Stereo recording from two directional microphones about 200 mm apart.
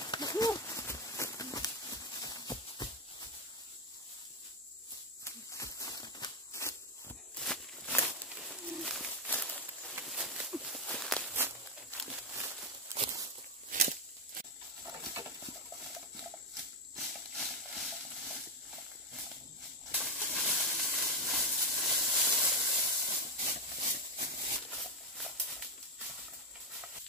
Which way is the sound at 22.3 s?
15° right (ahead or behind).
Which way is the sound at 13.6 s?
40° right (ahead or behind).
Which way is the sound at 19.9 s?
Centre (ahead or behind).